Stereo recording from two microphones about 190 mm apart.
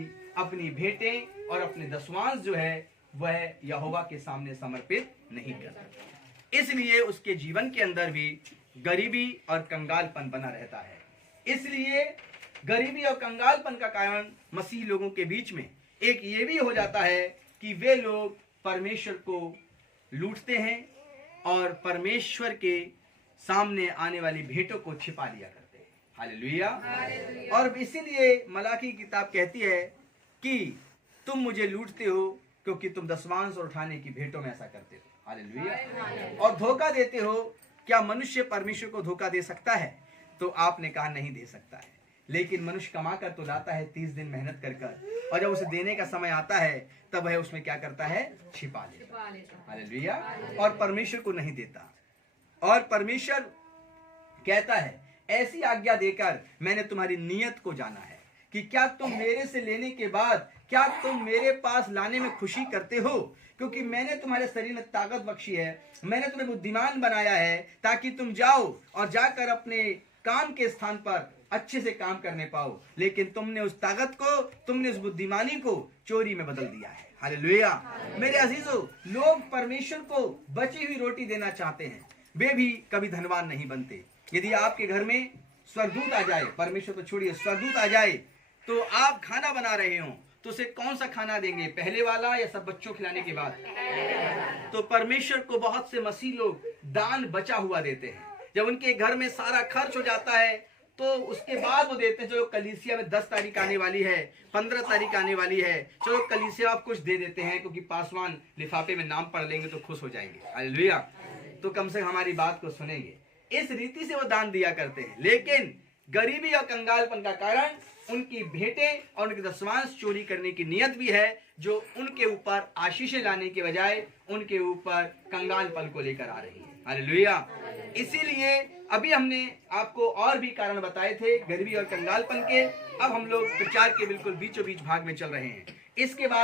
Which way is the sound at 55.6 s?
5° left (ahead or behind).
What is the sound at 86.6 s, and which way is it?
Speech, centre (ahead or behind).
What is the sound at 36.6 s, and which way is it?
A man's voice, centre (ahead or behind).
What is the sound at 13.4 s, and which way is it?
Speech, 10° right (ahead or behind).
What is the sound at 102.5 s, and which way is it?
A man's voice, 5° right (ahead or behind).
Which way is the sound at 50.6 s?
5° left (ahead or behind).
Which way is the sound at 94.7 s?
5° right (ahead or behind).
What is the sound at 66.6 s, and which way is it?
Speech, 5° left (ahead or behind).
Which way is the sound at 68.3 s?
Centre (ahead or behind).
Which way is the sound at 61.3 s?
5° left (ahead or behind).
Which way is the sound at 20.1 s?
5° right (ahead or behind).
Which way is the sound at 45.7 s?
10° left (ahead or behind).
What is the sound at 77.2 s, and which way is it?
A man's voice, 50° right (ahead or behind).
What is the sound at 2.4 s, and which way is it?
Speech, 5° right (ahead or behind).